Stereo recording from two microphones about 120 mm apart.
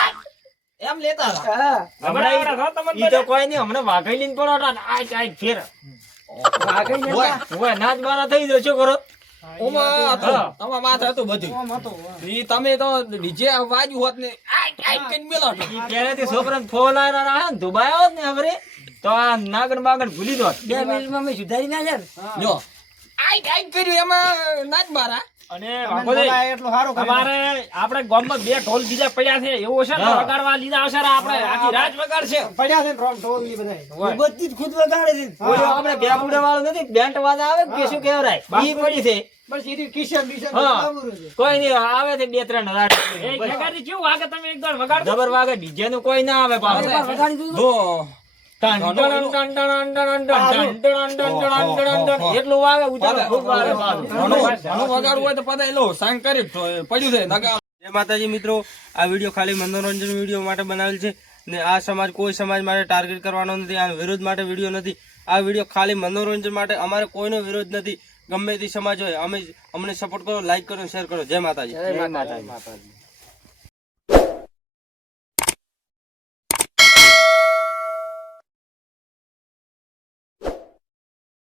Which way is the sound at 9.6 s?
25° left (ahead or behind).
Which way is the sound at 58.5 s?
10° right (ahead or behind).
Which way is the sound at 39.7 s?
90° left.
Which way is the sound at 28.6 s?
10° left (ahead or behind).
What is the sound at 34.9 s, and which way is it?
A man's voice, 70° left (ahead or behind).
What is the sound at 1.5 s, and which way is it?
A man's voice, 5° left (ahead or behind).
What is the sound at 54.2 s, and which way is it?
Speech, 25° left (ahead or behind).